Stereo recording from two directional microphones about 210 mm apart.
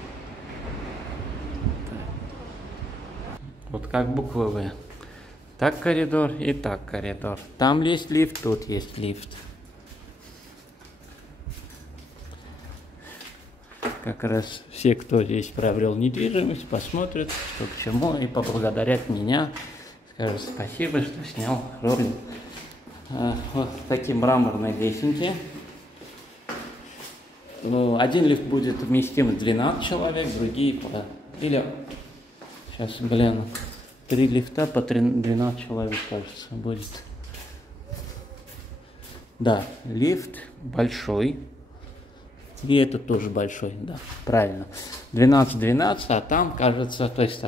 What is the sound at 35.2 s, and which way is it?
Speech, 15° right (ahead or behind).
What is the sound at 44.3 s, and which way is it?
Speech, 10° left (ahead or behind).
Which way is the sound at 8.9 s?
30° left (ahead or behind).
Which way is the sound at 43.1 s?
40° left (ahead or behind).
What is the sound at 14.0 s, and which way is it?
Speech, 15° left (ahead or behind).